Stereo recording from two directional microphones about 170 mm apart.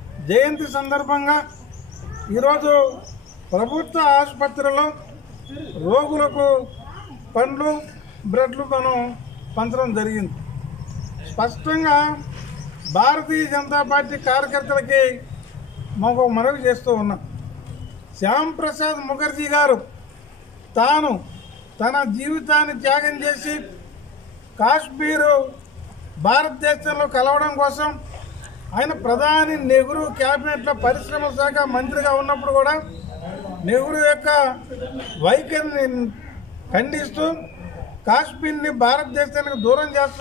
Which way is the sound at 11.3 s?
40° left (ahead or behind).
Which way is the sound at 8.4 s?
40° left (ahead or behind).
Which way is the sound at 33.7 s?
40° left (ahead or behind).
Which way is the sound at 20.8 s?
40° left (ahead or behind).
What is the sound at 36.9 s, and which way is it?
A man's voice, 45° left (ahead or behind).